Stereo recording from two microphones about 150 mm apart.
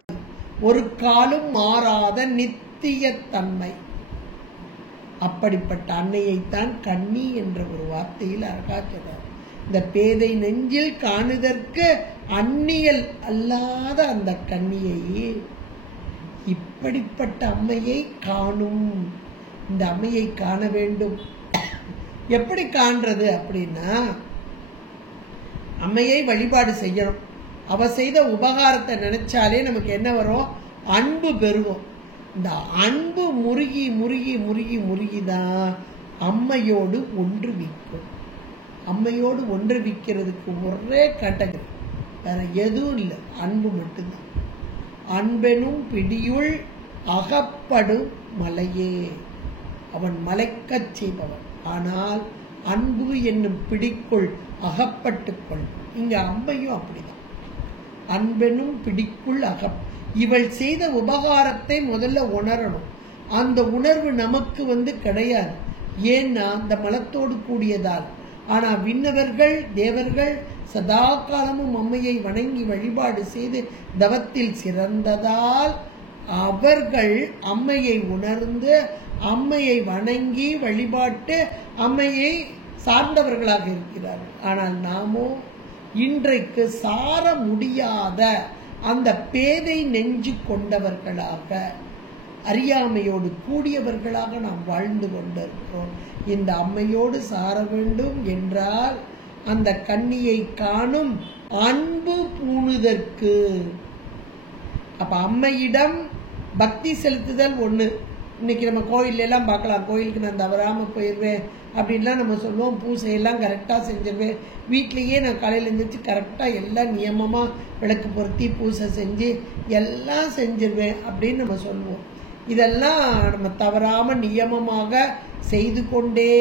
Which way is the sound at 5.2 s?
90° right.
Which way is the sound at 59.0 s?
80° right.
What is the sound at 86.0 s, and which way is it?
A woman's voice, 80° right.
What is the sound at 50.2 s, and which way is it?
A woman's voice, 90° right.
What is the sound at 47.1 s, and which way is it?
A woman's voice, 90° right.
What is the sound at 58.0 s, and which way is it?
A woman's voice, 90° right.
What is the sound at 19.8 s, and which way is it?
Speech, 90° right.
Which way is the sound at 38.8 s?
90° right.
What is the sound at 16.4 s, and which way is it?
Speech, 90° right.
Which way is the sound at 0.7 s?
85° right.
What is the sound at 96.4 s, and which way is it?
A woman's voice, 90° right.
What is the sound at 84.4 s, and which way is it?
Speech, 90° right.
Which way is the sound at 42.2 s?
85° right.